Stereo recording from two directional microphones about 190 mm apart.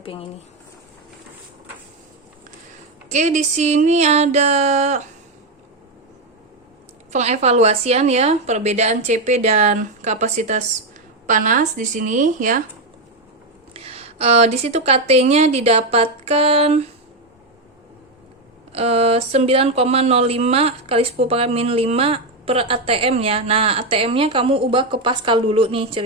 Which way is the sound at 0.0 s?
30° left (ahead or behind).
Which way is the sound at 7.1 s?
35° right (ahead or behind).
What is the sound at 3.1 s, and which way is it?
A woman's voice, 40° right (ahead or behind).